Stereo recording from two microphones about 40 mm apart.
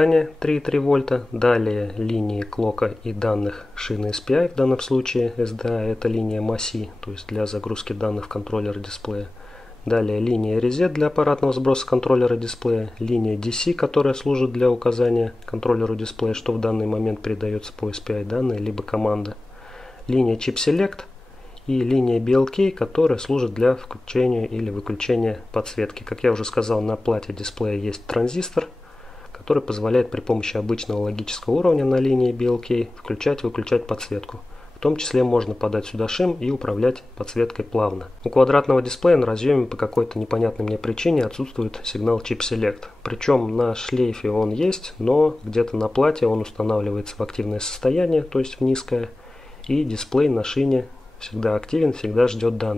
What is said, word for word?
три и три вольта. Далее линии клока и данных шины эс пи ай, в данном случае эс ди ай это линия эм эй си, то есть для загрузки данных в контроллер дисплея. Далее линия reset для аппаратного сброса контроллера дисплея, линия ди си, которая служит для указания контроллеру дисплея, что в данный момент передается по эс пи ай данные, либо команда. Линия chip select и линия би эл кей, которая служит для включения или выключения подсветки. Как я уже сказал, на плате дисплея есть транзистор, который позволяет при помощи обычного логического уровня на линии би эл кей включать-выключать подсветку. В том числе можно подать сюда шим и управлять подсветкой плавно. У квадратного дисплея на разъеме по какой-то непонятной мне причине отсутствует сигнал chip select. Причем на шлейфе он есть, но где-то на плате он устанавливается в активное состояние, то есть в низкое. И дисплей на шине всегда активен, всегда ждет данных.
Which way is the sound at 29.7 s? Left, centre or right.
Centre.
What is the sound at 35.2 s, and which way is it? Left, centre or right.
Speech, centre.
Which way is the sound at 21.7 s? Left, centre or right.
Centre.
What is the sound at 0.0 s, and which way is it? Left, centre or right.
Speech, centre.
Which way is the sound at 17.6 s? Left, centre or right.
Centre.